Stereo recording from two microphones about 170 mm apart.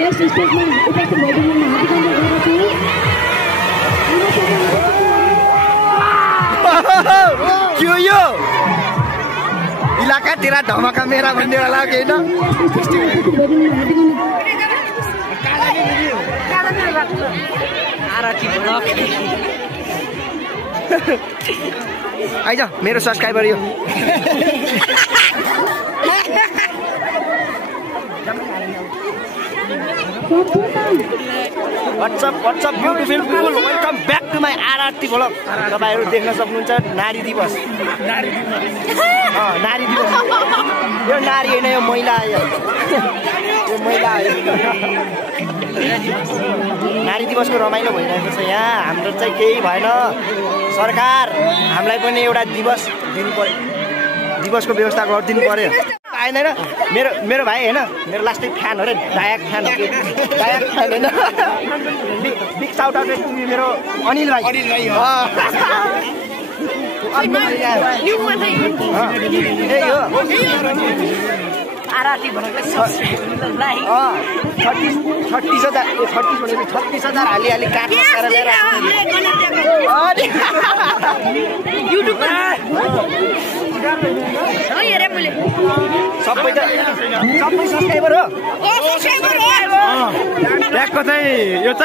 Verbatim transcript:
स्टेजमा उपस्थित भइदिनु हार्दिक अनुरोध गर्दछु। क्यों यो इलाका तेरा धमाका मेरा भन्ने वाला के न आरती ब्लॉग आइज मेरो सब्सक्राइबर यो What's up, what's up, beautiful people? Welcome back to my Aarti blog. तपाईहरु देख्न सक्नुहुन्छ नारी दिवस। नारी दिवस। अ नारी दिवस। यो नारी हैन यो महिला हो। यो महिला हो। नारी दिवसको रमाइलो भइरहेको छ यहाँ। हाम्रो चाहिँ केही भएन। सरकार हामीलाई पनि एउटा दिवस दिनु पर्यो। दिवसको व्यवस्था गरिदिनु पर्यो। आएन हैन मेरो मेरो भाइ हैन मेरो लास्टै फ्यान हो रे डायक फ्यान हो डायक फ्यान हैन बिग साउट आउट टु मेरो अनिल भाइ अनिल भाइ हो न्यू वन है यो आरती भनेको सब्सक्राइबर लाइक अ छत्तीस छत्तीस हजार छत्तीस भनेको छत्तीस हजार हाली हाली काट गरेर लिएर युट्युब हो हेरे मैले सबै सबै सब्स्क्राइबर हो ए सब्स्क्राइबर हो ट्यागको चाहिँ यो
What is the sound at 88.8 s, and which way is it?
Speech, 55° left (ahead or behind).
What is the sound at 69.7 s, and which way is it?
Chatter, centre (ahead or behind).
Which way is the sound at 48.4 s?
Centre (ahead or behind).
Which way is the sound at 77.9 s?
20° left (ahead or behind).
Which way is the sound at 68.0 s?
20° left (ahead or behind).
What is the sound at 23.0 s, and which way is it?
Speech, 15° left (ahead or behind).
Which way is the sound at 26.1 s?
75° left (ahead or behind).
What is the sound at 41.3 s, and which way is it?
Speech, 5° right (ahead or behind).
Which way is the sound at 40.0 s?
25° left (ahead or behind).